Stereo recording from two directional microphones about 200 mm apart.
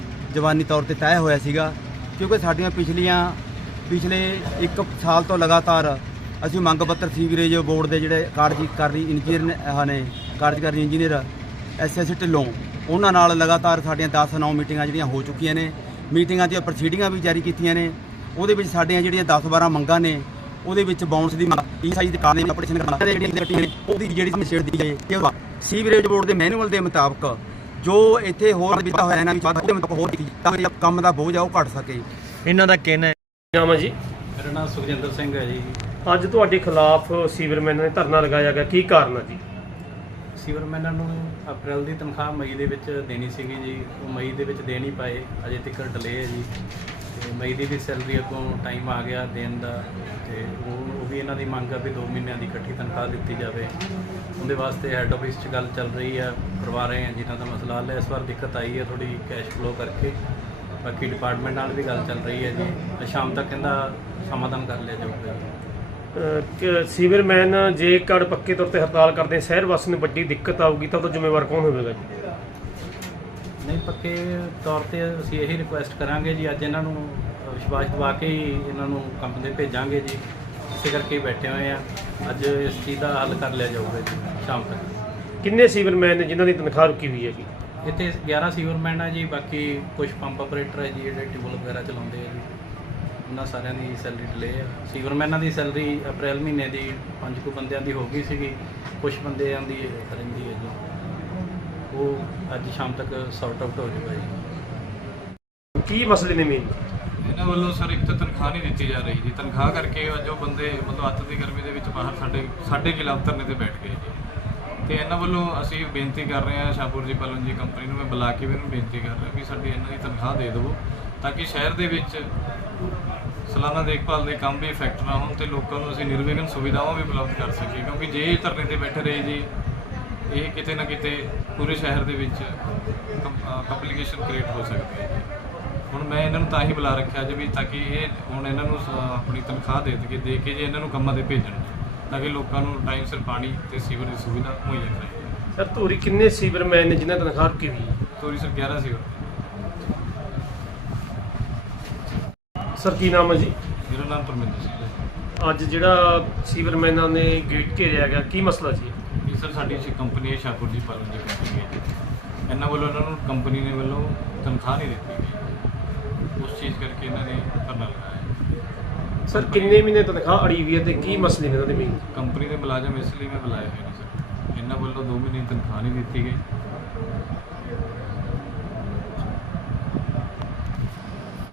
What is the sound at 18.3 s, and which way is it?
A man's voice, 5° left (ahead or behind).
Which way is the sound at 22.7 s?
Centre (ahead or behind).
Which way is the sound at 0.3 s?
5° left (ahead or behind).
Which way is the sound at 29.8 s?
5° left (ahead or behind).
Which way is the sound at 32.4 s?
60° right (ahead or behind).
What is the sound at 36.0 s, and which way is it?
Speech, 10° left (ahead or behind).